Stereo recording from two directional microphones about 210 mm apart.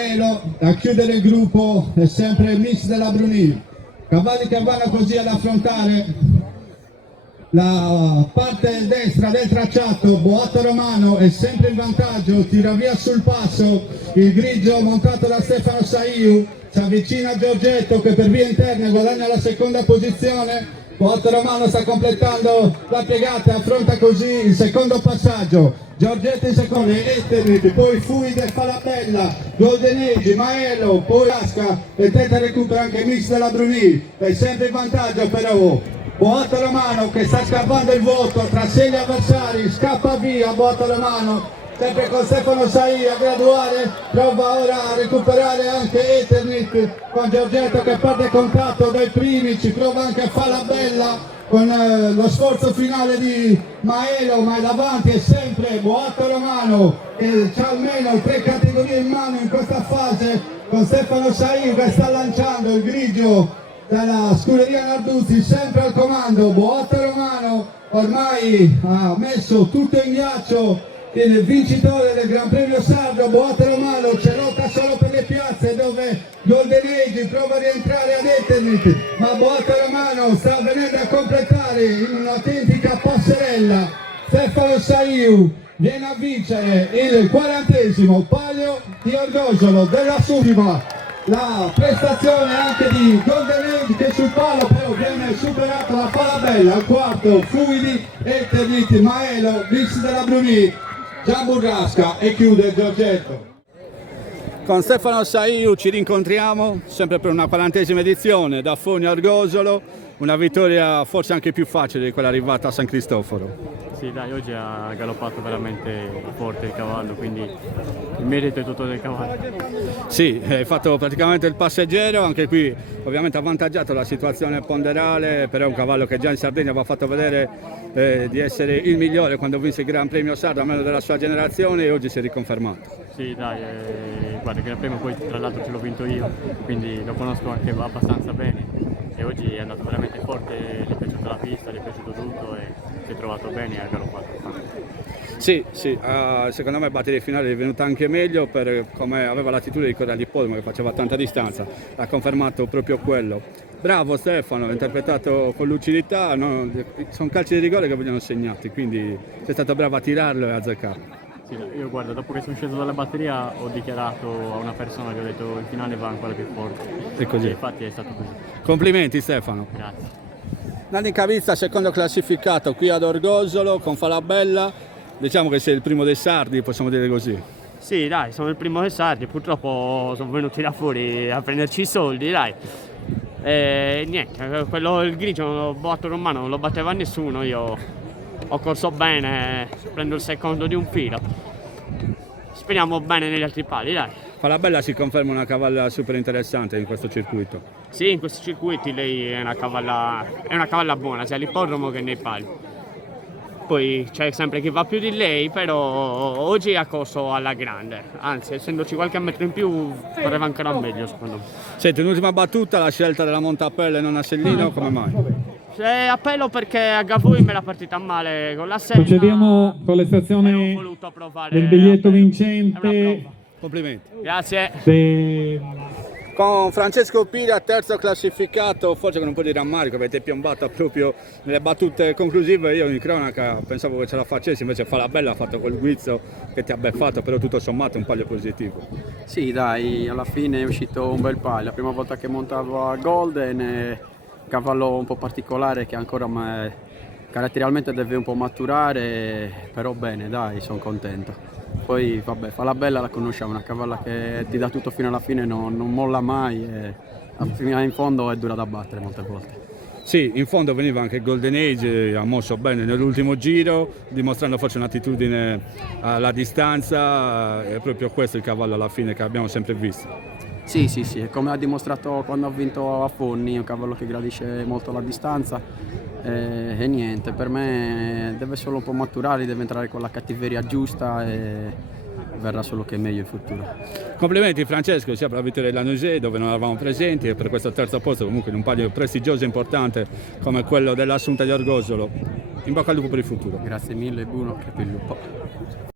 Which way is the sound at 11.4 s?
60° right (ahead or behind).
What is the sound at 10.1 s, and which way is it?
Speech, 70° right (ahead or behind).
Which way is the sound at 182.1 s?
5° left (ahead or behind).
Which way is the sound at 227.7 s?
20° right (ahead or behind).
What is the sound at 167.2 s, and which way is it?
A man's voice, 45° right (ahead or behind).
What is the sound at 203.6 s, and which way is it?
Speech, 5° right (ahead or behind).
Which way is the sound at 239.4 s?
Centre (ahead or behind).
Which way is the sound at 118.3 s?
10° left (ahead or behind).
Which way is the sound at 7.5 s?
60° right (ahead or behind).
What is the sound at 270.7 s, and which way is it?
Speech, centre (ahead or behind).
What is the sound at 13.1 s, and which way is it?
Speech, 50° right (ahead or behind).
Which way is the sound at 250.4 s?
5° left (ahead or behind).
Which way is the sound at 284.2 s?
45° right (ahead or behind).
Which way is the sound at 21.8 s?
50° right (ahead or behind).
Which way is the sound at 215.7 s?
Centre (ahead or behind).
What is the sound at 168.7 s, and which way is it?
A man's voice, 45° right (ahead or behind).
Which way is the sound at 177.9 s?
5° left (ahead or behind).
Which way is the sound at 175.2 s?
35° right (ahead or behind).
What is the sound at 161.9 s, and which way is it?
Speech, 5° left (ahead or behind).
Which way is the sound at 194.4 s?
45° right (ahead or behind).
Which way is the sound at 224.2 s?
5° left (ahead or behind).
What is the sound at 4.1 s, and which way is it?
Speech, 50° right (ahead or behind).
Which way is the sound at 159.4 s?
45° right (ahead or behind).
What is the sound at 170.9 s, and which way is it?
Speech, 15° right (ahead or behind).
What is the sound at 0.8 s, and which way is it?
Speech, 45° right (ahead or behind).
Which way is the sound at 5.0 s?
55° right (ahead or behind).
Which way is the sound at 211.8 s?
45° right (ahead or behind).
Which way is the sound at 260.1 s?
45° right (ahead or behind).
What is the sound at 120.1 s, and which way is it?
A man's voice, 50° right (ahead or behind).